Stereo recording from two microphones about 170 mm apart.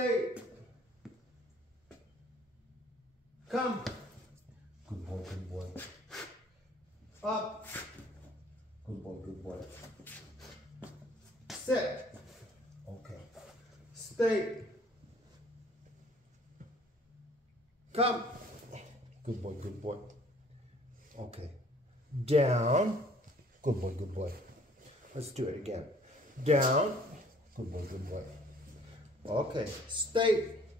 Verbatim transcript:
Hey. Come. Good boy, good boy. Up. Good boy, good boy. Sit. Okay. Stay. Come. Good boy, good boy. Okay. Down. Good boy, good boy. Let's do it again. Down. Good boy, good boy. Okay. Stay.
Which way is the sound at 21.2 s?
35° right (ahead or behind).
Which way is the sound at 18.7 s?
45° right (ahead or behind).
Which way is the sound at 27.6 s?
55° right (ahead or behind).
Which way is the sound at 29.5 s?
30° right (ahead or behind).